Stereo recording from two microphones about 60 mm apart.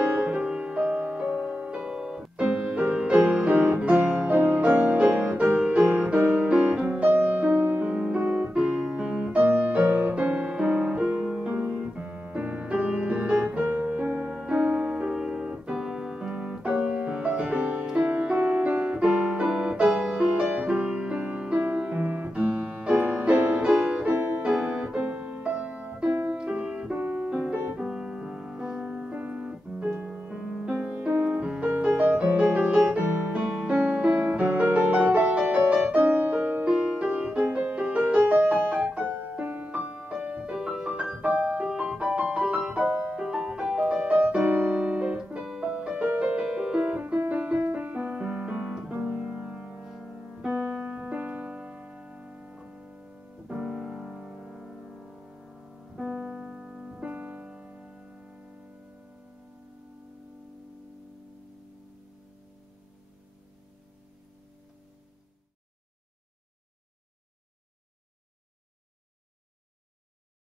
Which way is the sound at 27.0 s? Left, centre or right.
Right.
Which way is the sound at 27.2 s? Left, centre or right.
Centre.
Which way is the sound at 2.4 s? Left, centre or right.
Right.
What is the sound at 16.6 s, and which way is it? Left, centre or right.
Music, right.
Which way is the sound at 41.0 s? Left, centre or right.
Right.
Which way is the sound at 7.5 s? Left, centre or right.
Right.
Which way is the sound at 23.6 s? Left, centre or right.
Centre.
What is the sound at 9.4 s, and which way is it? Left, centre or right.
Music, right.